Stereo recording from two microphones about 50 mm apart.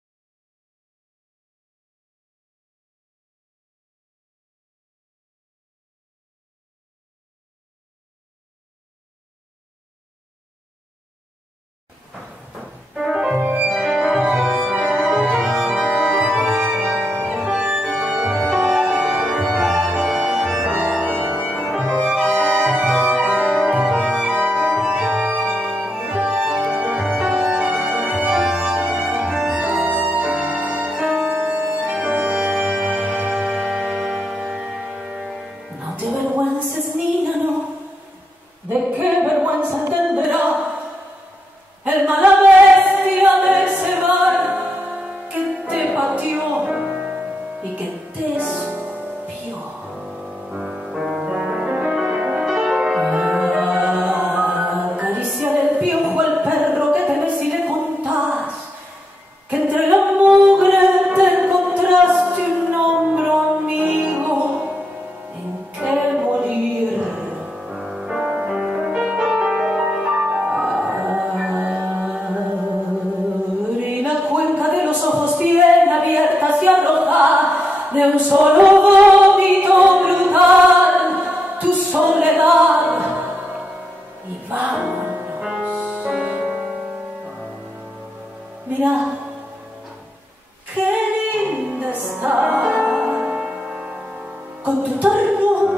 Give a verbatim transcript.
No te avergüences, niña, no, de qué vergüenza tendrá el mala bestia de ese bar que te pateó y que te escupió. Acariciar el piojo al perro que te ves y le contás que entre la mugre te encontraste un hombro amigo en que morir. Abrí la cuenca de los ojos bien abiertas y arroja de un solo vómito brutal tu soledad y vámonos. Mira qué linda está con tu ternura.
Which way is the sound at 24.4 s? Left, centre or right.
Right.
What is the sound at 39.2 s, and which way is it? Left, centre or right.
Music, right.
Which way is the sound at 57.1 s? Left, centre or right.
Right.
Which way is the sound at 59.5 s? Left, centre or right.
Right.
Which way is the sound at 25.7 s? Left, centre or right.
Right.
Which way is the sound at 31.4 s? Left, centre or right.
Right.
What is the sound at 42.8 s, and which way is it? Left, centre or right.
Music, right.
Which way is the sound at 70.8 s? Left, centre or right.
Right.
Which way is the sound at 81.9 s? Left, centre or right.
Right.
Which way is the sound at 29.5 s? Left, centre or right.
Right.